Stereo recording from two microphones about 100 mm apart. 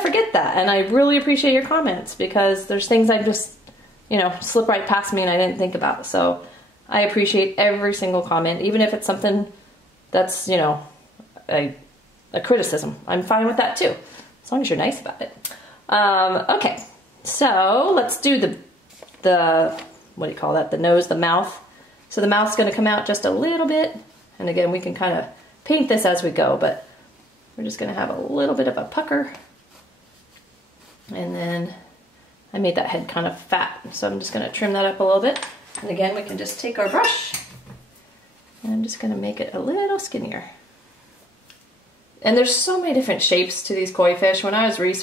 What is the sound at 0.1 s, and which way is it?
Speech, 35° left (ahead or behind).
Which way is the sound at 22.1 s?
25° left (ahead or behind).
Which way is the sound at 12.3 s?
30° left (ahead or behind).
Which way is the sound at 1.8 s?
30° left (ahead or behind).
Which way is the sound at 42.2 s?
20° left (ahead or behind).